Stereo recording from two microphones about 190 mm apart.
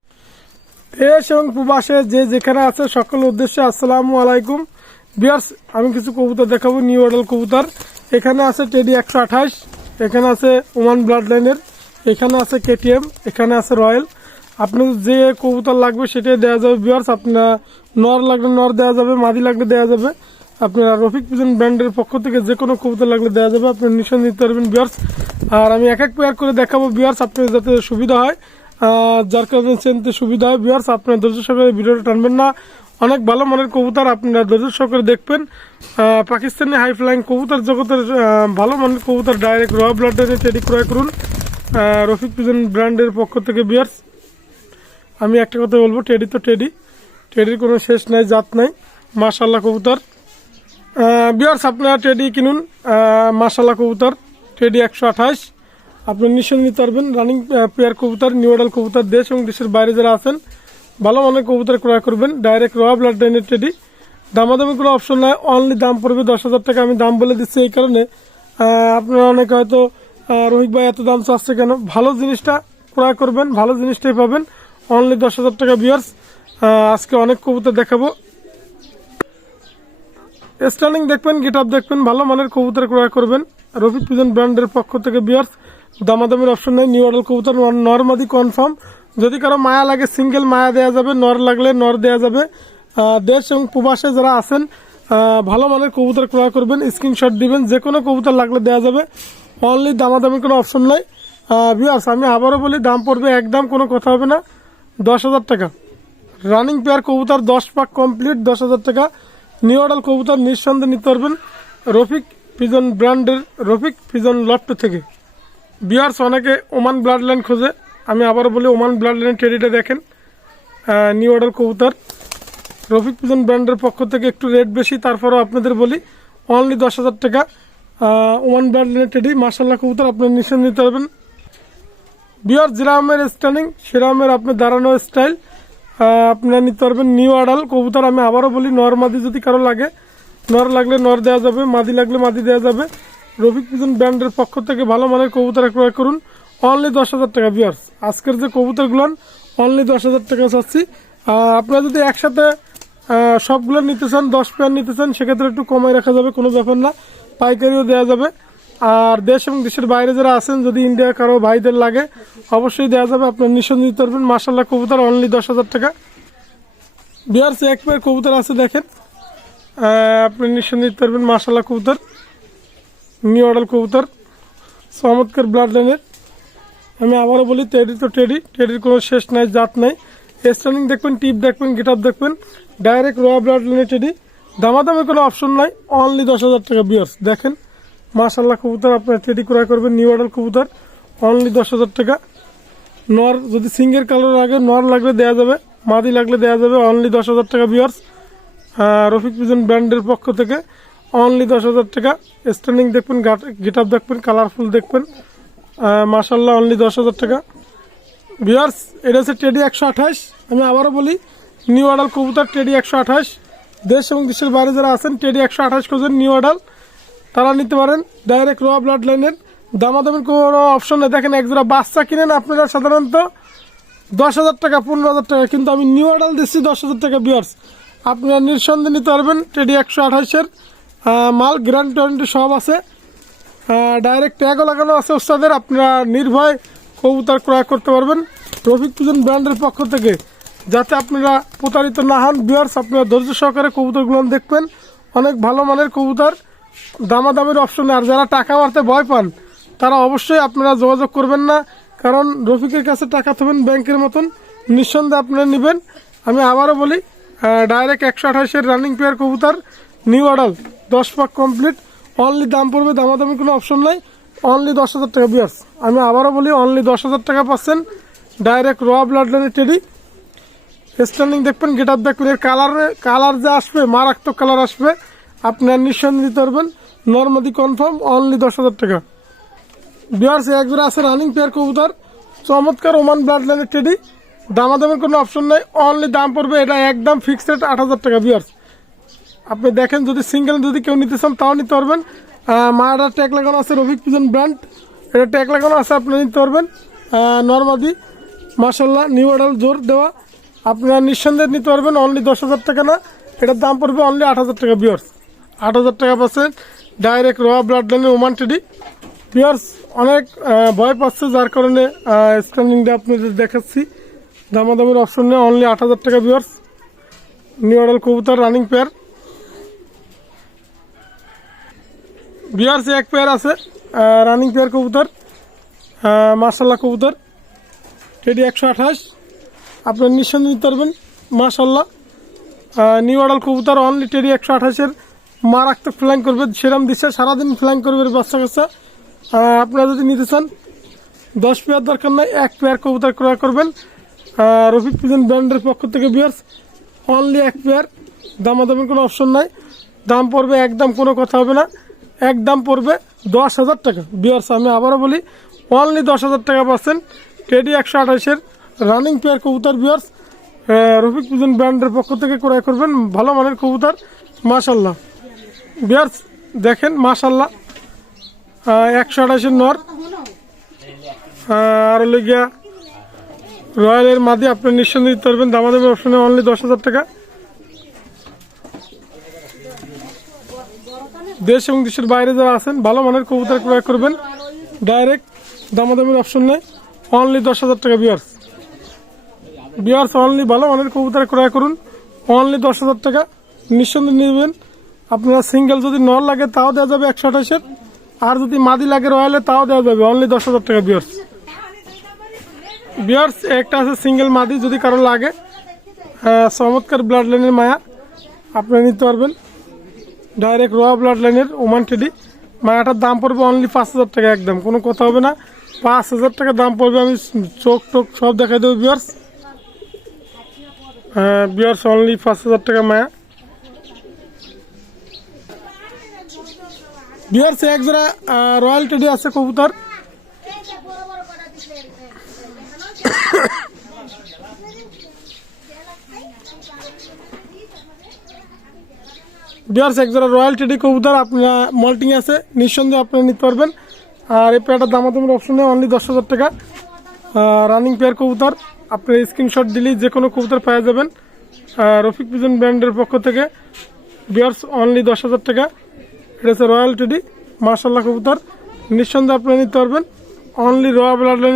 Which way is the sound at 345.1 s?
20° right (ahead or behind).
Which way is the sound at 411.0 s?
5° right (ahead or behind).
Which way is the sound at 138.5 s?
10° left (ahead or behind).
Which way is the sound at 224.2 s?
Centre (ahead or behind).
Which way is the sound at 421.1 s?
5° right (ahead or behind).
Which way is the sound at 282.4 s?
15° right (ahead or behind).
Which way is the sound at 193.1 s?
45° right (ahead or behind).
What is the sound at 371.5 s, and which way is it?
Speech, 5° right (ahead or behind).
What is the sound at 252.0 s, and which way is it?
Speech, 15° right (ahead or behind).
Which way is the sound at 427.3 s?
40° left (ahead or behind).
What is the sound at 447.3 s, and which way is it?
Speech, 30° right (ahead or behind).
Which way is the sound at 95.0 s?
20° right (ahead or behind).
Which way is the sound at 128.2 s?
45° right (ahead or behind).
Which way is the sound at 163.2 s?
25° right (ahead or behind).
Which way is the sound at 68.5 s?
15° left (ahead or behind).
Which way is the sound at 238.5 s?
25° right (ahead or behind).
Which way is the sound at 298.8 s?
50° right (ahead or behind).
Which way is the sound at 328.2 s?
45° right (ahead or behind).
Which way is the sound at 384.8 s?
35° right (ahead or behind).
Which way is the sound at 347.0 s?
50° right (ahead or behind).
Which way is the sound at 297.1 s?
30° left (ahead or behind).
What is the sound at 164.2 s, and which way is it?
Speech, centre (ahead or behind).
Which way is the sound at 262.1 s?
35° right (ahead or behind).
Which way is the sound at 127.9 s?
25° right (ahead or behind).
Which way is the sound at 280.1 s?
10° right (ahead or behind).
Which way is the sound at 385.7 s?
50° right (ahead or behind).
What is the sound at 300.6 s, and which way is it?
Speech, 25° right (ahead or behind).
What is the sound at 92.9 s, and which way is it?
Speech, 25° left (ahead or behind).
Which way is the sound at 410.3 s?
35° right (ahead or behind).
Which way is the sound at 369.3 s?
Centre (ahead or behind).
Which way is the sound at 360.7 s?
5° right (ahead or behind).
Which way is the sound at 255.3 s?
Centre (ahead or behind).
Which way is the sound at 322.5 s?
Centre (ahead or behind).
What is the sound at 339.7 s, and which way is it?
Speech, 10° right (ahead or behind).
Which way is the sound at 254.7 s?
30° right (ahead or behind).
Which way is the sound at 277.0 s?
35° right (ahead or behind).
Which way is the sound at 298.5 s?
30° right (ahead or behind).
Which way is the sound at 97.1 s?
Centre (ahead or behind).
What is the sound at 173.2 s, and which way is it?
Speech, 10° right (ahead or behind).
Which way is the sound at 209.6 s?
30° right (ahead or behind).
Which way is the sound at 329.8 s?
20° left (ahead or behind).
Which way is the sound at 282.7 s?
5° left (ahead or behind).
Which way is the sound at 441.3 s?
30° left (ahead or behind).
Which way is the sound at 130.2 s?
20° right (ahead or behind).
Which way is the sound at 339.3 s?
10° left (ahead or behind).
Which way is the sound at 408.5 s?
15° right (ahead or behind).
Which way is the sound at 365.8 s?
5° right (ahead or behind).